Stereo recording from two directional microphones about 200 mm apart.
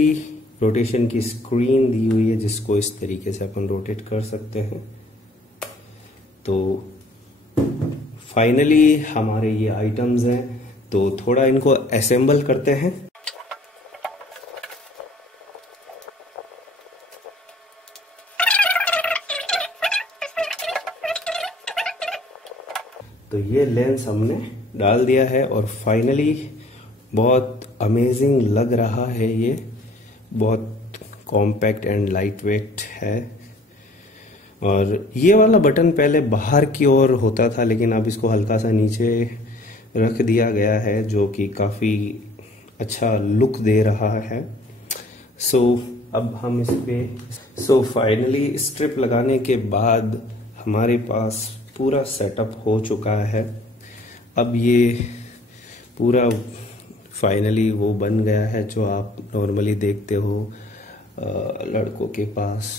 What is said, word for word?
Rotation की screen दी हुई है जिसको इस तरीके से अपन रोटेट कर सकते हैं। तो फाइनली हमारे ये आइटम्स हैं, तो थोड़ा इनको असेंबल करते हैं। तो ये लेंस हमने डाल दिया है और फाइनली बहुत अमेजिंग लग रहा है। ये बहुत कॉम्पैक्ट एंड लाइट वेट है। और ये वाला बटन पहले बाहर की ओर होता था, लेकिन अब इसको हल्का सा नीचे रख दिया गया है, जो कि काफ़ी अच्छा लुक दे रहा है। सो so, अब हम इस पे सो फाइनली स्ट्रिप लगाने के बाद हमारे पास पूरा सेटअप हो चुका है। अब ये पूरा फाइनली वो बन गया है जो आप नॉर्मली देखते हो लड़कों के पास।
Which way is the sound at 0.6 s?
35° left (ahead or behind).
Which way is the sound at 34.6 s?
35° left (ahead or behind).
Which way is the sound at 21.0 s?
5° left (ahead or behind).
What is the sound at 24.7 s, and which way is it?
Speech, 35° left (ahead or behind).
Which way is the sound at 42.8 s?
40° left (ahead or behind).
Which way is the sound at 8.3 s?
35° left (ahead or behind).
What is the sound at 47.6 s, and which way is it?
Speech, 15° left (ahead or behind).